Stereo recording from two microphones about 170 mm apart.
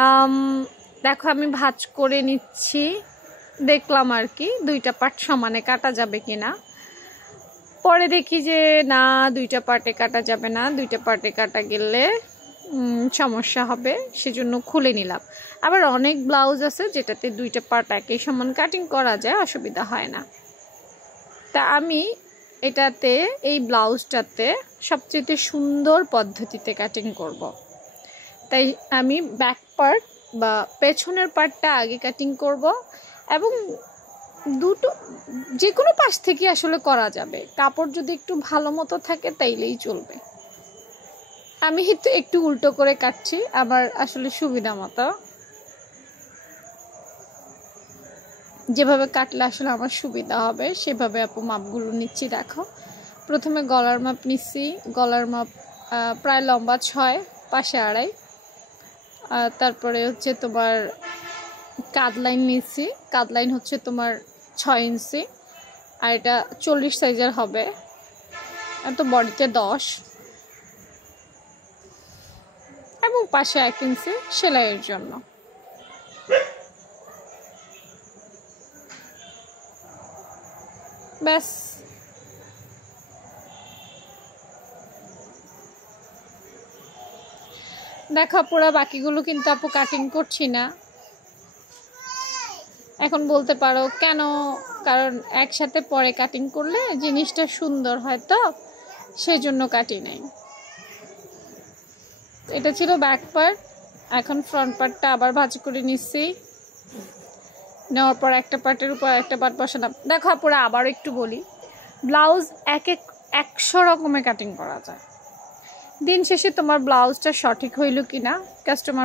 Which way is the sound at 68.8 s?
20° left (ahead or behind).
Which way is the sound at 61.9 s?
25° left (ahead or behind).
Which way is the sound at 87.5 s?
25° left (ahead or behind).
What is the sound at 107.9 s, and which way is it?
Speech, 25° left (ahead or behind).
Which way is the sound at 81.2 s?
25° left (ahead or behind).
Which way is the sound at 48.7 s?
20° left (ahead or behind).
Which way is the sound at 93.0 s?
25° left (ahead or behind).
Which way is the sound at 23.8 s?
15° left (ahead or behind).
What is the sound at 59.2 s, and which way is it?
A woman's voice, 20° left (ahead or behind).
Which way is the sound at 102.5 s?
25° left (ahead or behind).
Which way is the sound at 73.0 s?
25° left (ahead or behind).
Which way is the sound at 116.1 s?
15° left (ahead or behind).